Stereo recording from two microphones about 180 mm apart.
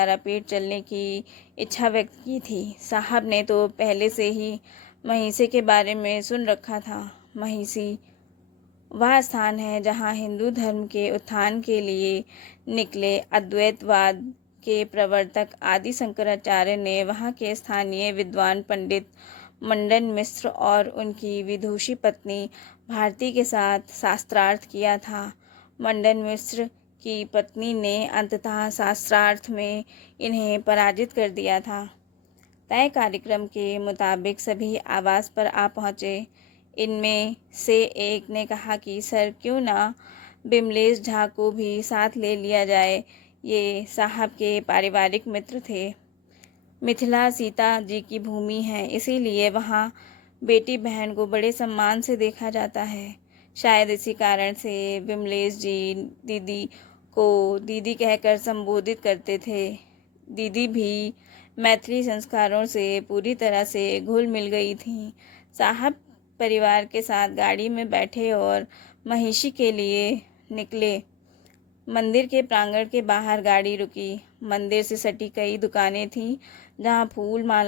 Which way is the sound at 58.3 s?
45° left (ahead or behind).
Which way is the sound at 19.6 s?
30° left (ahead or behind).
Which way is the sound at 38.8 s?
50° left (ahead or behind).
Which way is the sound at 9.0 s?
45° left (ahead or behind).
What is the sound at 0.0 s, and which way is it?
A woman's voice, 45° left (ahead or behind).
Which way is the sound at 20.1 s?
40° left (ahead or behind).